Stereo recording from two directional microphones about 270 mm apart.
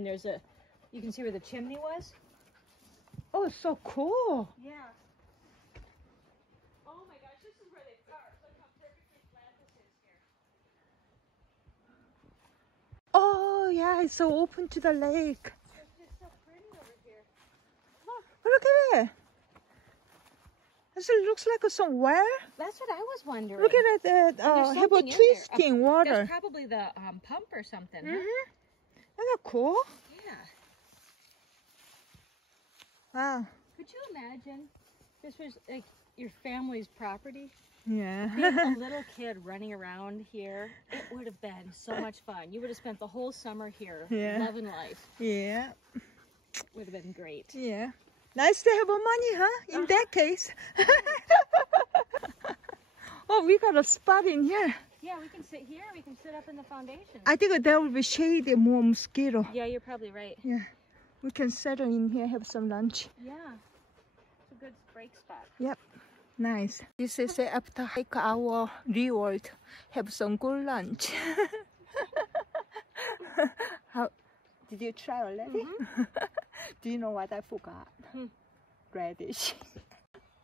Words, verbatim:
There's a, you can see where the chimney was. Oh, it's so cool. Yeah. Oh my gosh, this is where they start. Look how perfectly flat this is here. Oh yeah, it's so open to the lake. It's just so pretty over here. Look. Look at it. It looks like a somewhere. That's what I was wondering. Look at it. Uh, how about twisting uh, water? There's probably the um, pump or something. Mm-hmm. Huh? Isn't that cool? Yeah. Wow. Could you imagine this was like your family's property? Yeah. Being a little kid running around here, it would have been so much fun. You would have spent the whole summer here, yeah. loving life. Yeah. Would have been great. Yeah. Nice to have money, huh? In uh-huh. that case. Oh, we got a spot in here. Yeah, we can sit here. We can sit up in the foundation. I think that would be shady, more mosquito. Yeah, you're probably right. Yeah. We can settle in here, have some lunch. Yeah. It's a good break spot. Yep. Nice. This is after hike our reward. Have some good lunch. How? Did you try already? Mm-hmm. Do you know what I forgot? Mm. Radish.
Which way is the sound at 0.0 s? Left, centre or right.
Left.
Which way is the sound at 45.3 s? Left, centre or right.
Centre.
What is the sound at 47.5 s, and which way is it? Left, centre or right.
Speech, centre.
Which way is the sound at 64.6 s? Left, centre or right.
Centre.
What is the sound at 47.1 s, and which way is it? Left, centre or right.
Speech, left.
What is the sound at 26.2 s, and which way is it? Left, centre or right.
Speech, left.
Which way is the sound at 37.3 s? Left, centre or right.
Centre.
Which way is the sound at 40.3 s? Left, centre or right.
Centre.